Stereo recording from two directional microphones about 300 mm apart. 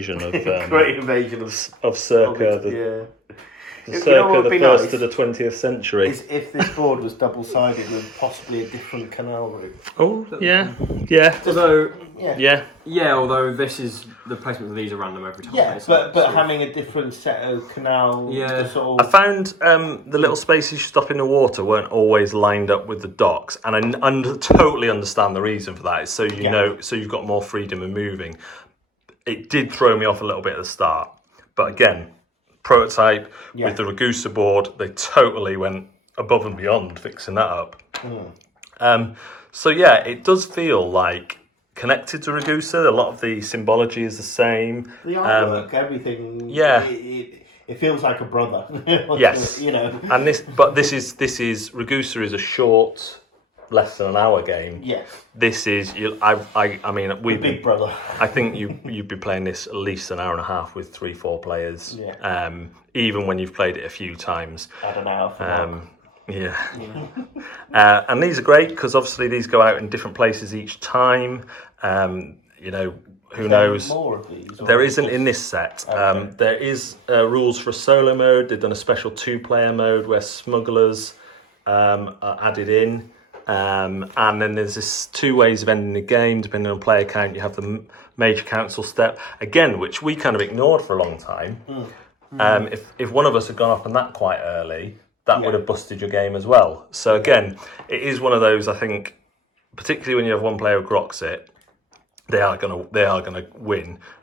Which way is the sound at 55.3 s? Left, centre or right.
Centre.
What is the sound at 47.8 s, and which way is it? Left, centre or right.
Speech, left.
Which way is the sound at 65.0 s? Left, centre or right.
Left.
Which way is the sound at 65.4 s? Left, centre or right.
Centre.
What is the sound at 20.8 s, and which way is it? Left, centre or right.
Speech, centre.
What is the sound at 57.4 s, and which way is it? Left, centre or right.
Speech, left.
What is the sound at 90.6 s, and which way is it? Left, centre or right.
Speech, centre.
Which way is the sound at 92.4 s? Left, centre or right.
Centre.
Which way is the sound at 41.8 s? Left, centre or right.
Centre.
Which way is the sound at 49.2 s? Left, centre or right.
Centre.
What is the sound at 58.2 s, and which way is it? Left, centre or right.
Speech, centre.